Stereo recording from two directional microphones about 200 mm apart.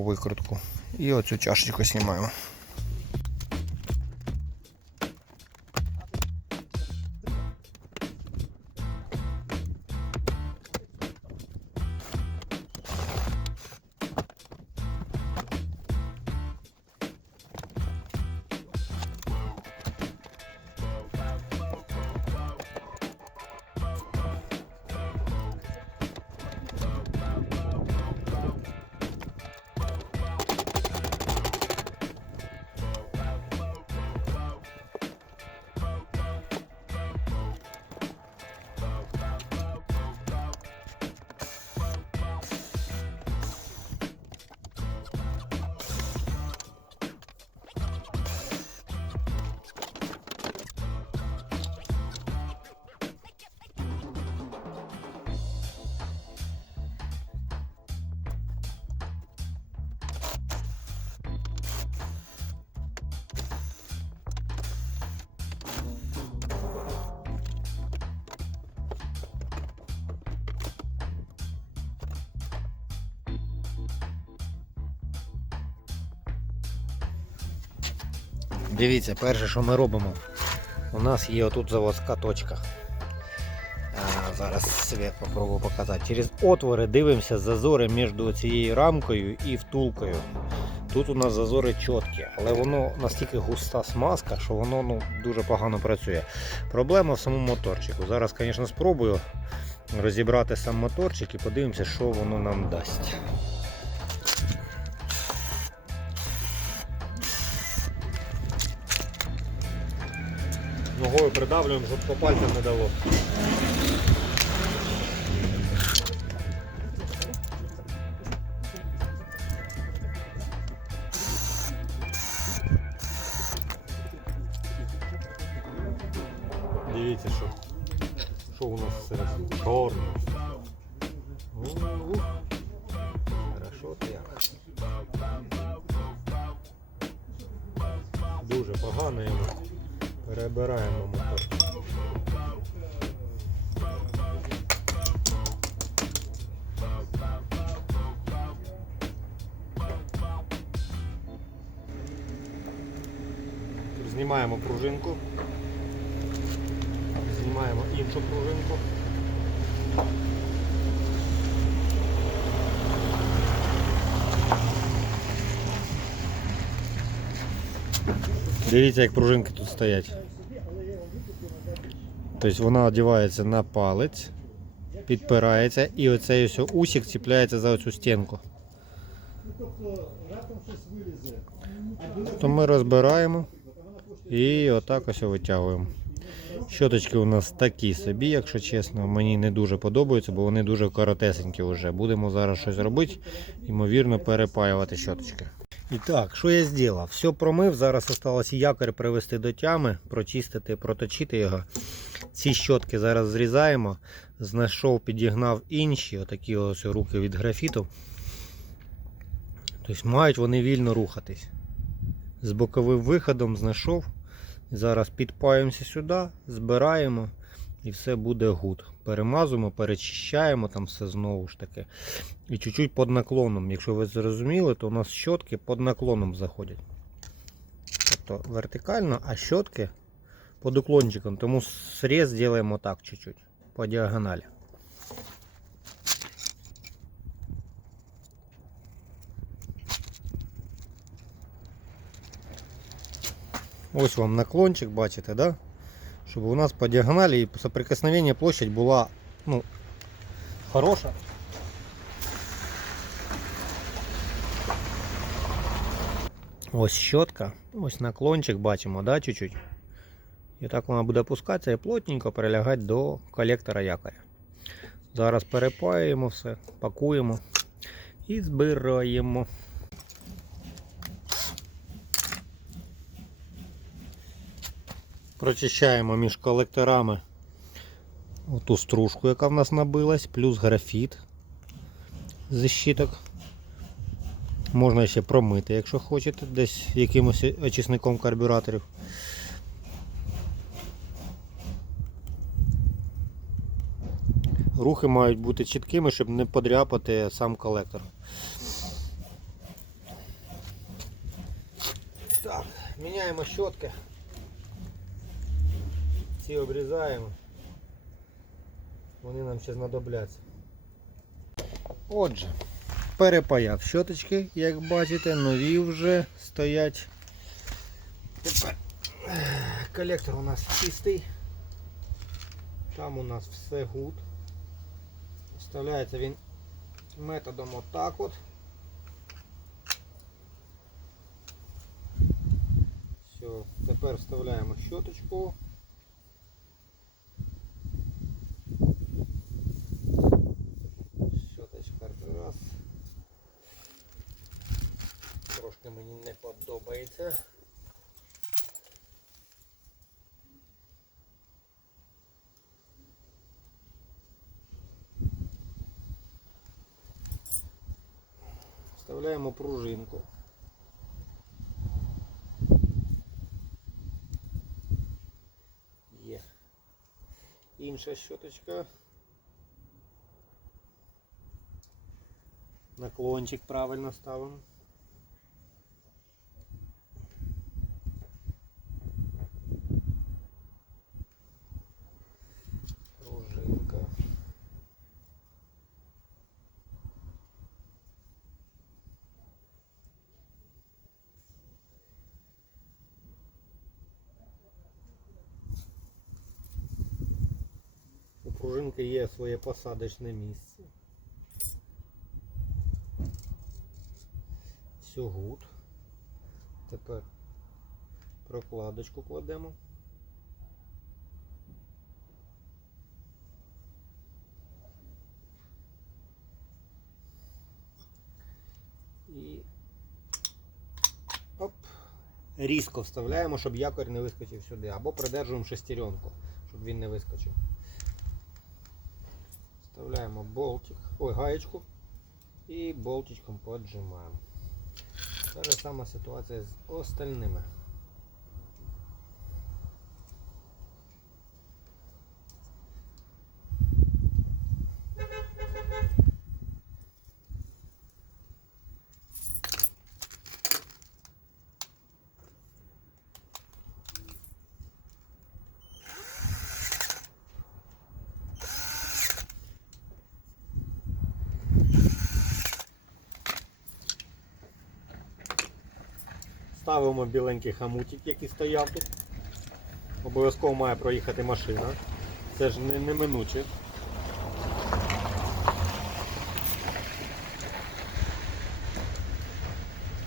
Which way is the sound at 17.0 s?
Centre (ahead or behind).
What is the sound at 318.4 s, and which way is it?
Speech, 15° right (ahead or behind).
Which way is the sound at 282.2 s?
25° right (ahead or behind).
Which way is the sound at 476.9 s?
45° right (ahead or behind).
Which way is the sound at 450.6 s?
10° right (ahead or behind).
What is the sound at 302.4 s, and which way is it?
Speech, 30° right (ahead or behind).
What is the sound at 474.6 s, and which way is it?
Boat, 20° left (ahead or behind).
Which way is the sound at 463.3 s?
15° right (ahead or behind).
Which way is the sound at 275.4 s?
25° right (ahead or behind).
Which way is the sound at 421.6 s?
25° right (ahead or behind).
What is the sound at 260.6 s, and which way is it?
Speech, 5° right (ahead or behind).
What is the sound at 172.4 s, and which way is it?
Speech, 30° right (ahead or behind).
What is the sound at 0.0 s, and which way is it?
Speech, 15° right (ahead or behind).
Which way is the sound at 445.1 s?
55° right (ahead or behind).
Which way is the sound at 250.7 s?
30° right (ahead or behind).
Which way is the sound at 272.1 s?
10° right (ahead or behind).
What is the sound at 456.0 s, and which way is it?
Drill, 15° right (ahead or behind).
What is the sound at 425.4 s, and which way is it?
Speech, 25° right (ahead or behind).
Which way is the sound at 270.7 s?
20° right (ahead or behind).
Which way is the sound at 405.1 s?
25° right (ahead or behind).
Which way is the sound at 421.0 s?
10° right (ahead or behind).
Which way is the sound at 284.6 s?
20° right (ahead or behind).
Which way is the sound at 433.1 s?
25° right (ahead or behind).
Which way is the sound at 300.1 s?
20° right (ahead or behind).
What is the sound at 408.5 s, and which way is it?
Speech, 25° right (ahead or behind).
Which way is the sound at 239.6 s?
25° right (ahead or behind).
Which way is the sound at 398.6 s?
20° right (ahead or behind).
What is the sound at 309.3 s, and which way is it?
Speech, 25° right (ahead or behind).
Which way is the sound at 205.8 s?
5° right (ahead or behind).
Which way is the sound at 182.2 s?
30° right (ahead or behind).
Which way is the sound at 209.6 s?
5° right (ahead or behind).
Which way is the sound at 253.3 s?
55° right (ahead or behind).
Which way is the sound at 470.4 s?
25° right (ahead or behind).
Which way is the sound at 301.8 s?
25° right (ahead or behind).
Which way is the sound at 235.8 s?
20° right (ahead or behind).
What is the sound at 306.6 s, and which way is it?
Speech, 25° right (ahead or behind).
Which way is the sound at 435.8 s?
25° right (ahead or behind).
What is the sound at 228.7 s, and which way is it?
Speech, 15° right (ahead or behind).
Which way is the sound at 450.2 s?
25° right (ahead or behind).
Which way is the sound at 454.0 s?
10° right (ahead or behind).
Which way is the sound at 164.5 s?
10° left (ahead or behind).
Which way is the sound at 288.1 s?
20° right (ahead or behind).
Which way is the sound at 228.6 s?
10° right (ahead or behind).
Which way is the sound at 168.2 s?
30° right (ahead or behind).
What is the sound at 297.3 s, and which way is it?
Snort, 25° right (ahead or behind).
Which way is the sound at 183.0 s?
30° right (ahead or behind).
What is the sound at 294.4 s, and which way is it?
Speech, 25° right (ahead or behind).